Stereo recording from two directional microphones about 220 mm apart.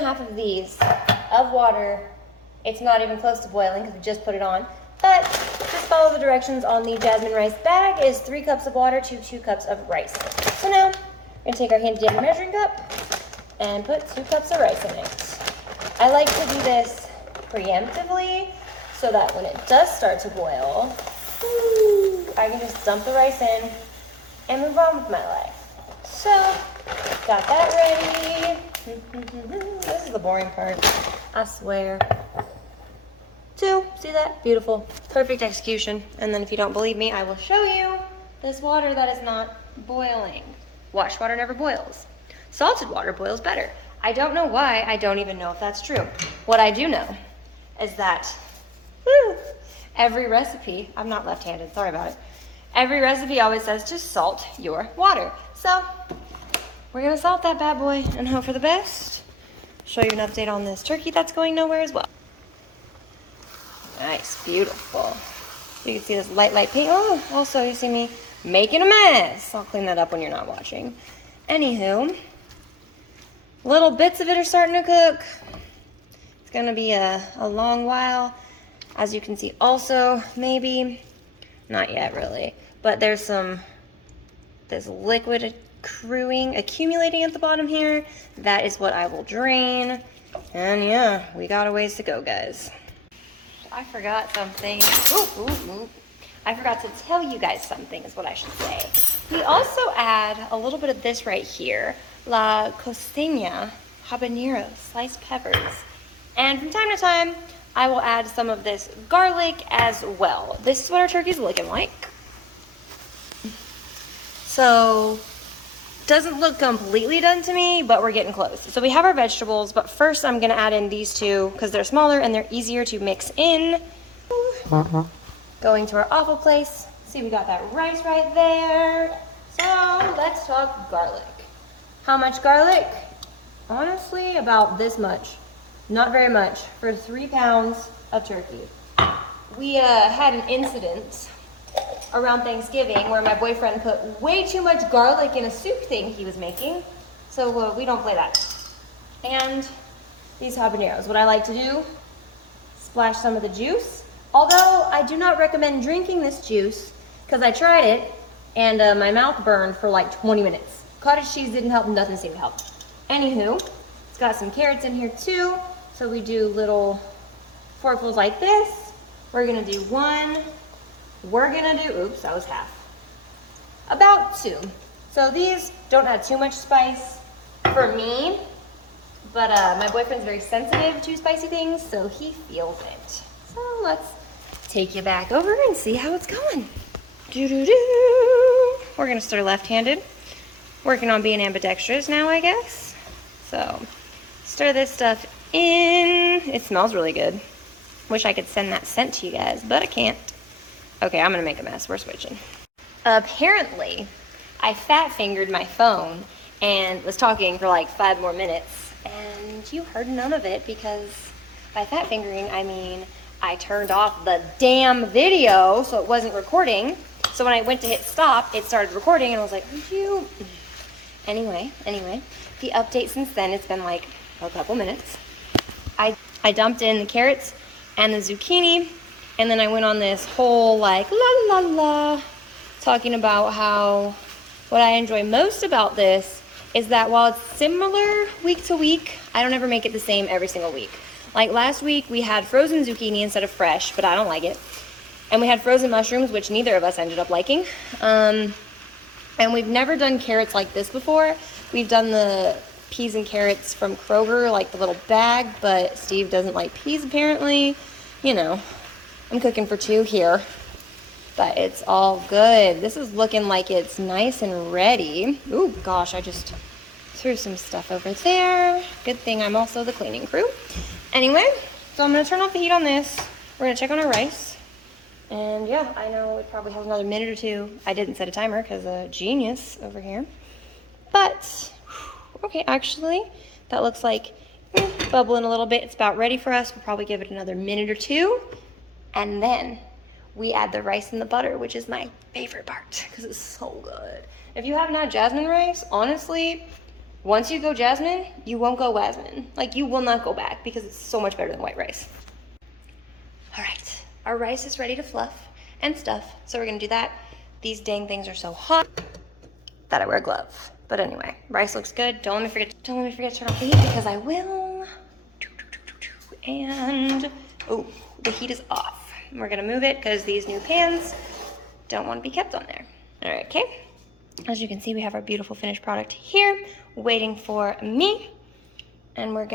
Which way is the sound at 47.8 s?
10° right (ahead or behind).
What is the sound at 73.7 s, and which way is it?
A woman's voice, 10° left (ahead or behind).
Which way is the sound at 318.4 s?
5° right (ahead or behind).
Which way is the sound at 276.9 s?
5° right (ahead or behind).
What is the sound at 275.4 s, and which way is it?
Speech, 25° right (ahead or behind).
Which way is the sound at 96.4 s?
10° right (ahead or behind).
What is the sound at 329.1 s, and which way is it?
A woman's voice, 5° left (ahead or behind).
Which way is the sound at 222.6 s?
Centre (ahead or behind).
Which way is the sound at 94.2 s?
5° right (ahead or behind).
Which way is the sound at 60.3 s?
5° right (ahead or behind).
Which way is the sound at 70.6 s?
10° left (ahead or behind).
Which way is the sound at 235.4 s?
Centre (ahead or behind).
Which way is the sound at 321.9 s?
10° right (ahead or behind).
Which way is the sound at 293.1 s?
20° right (ahead or behind).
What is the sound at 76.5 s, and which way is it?
A woman's voice, 10° left (ahead or behind).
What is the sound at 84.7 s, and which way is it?
A woman's voice, 10° left (ahead or behind).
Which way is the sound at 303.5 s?
10° right (ahead or behind).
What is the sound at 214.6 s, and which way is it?
A woman's voice, centre (ahead or behind).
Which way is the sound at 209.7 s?
Centre (ahead or behind).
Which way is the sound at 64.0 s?
15° left (ahead or behind).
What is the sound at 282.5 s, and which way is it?
A woman's voice, centre (ahead or behind).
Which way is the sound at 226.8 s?
5° right (ahead or behind).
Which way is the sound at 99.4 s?
10° right (ahead or behind).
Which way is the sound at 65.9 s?
10° left (ahead or behind).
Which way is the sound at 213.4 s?
Centre (ahead or behind).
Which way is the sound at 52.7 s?
5° right (ahead or behind).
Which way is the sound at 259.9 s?
Centre (ahead or behind).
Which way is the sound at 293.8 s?
10° right (ahead or behind).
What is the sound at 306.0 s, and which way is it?
A woman's voice, centre (ahead or behind).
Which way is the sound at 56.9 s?
5° right (ahead or behind).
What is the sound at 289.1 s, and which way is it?
A woman's voice, 5° right (ahead or behind).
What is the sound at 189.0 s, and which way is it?
Speech, 5° right (ahead or behind).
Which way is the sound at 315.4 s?
10° right (ahead or behind).